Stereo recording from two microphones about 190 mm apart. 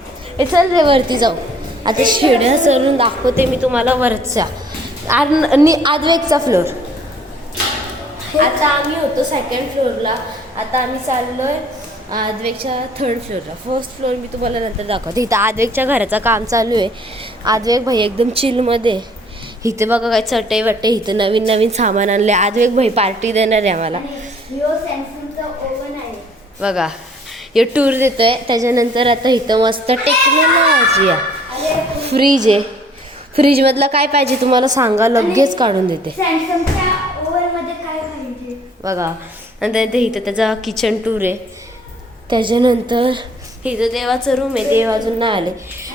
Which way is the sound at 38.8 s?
15° right (ahead or behind).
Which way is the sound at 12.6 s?
30° right (ahead or behind).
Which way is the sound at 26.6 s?
5° right (ahead or behind).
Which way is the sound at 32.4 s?
30° right (ahead or behind).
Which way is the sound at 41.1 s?
10° right (ahead or behind).